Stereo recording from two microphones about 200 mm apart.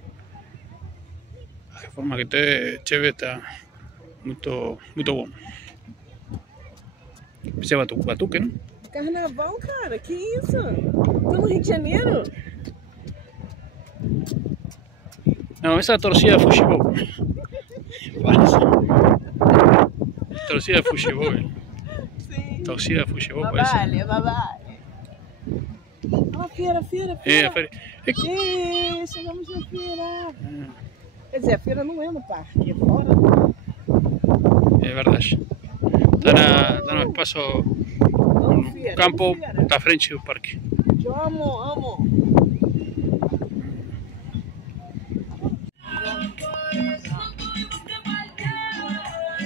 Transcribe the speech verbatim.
a forma che te ceveta molto molto buono. Você vai tocar batuque, não? Carnaval, cara, que isso? Tô no Rio de Janeiro. Não, essa torcida é futebol. Torcida é futebol. Sim. Torcida é futebol, parece. Vale, vale. Olha a feira, feira, feira. É, a feira. É, chegamos na feira. É. Quer dizer, a feira não é no parque, é fora. É verdade. Está no espaço, no campo, da frente do parque. Eu amo, amo.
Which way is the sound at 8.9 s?
50° right (ahead or behind).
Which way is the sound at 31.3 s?
50° right (ahead or behind).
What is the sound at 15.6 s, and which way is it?
Speech, centre (ahead or behind).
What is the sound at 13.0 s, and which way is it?
Vehicle, 15° right (ahead or behind).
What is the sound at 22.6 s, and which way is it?
Speech, centre (ahead or behind).